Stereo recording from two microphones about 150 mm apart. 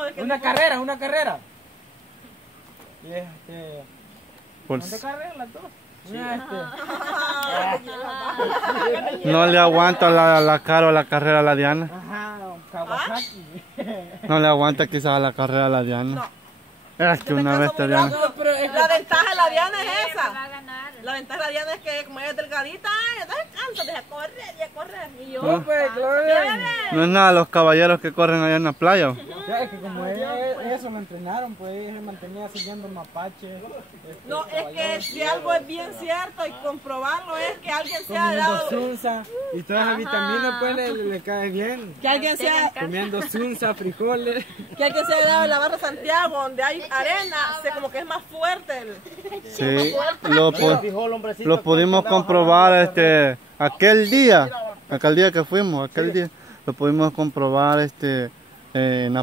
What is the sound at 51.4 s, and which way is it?
A man's voice, 25° right (ahead or behind).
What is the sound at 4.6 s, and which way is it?
Speech, 15° right (ahead or behind).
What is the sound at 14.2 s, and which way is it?
Speech, 20° right (ahead or behind).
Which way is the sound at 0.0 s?
15° right (ahead or behind).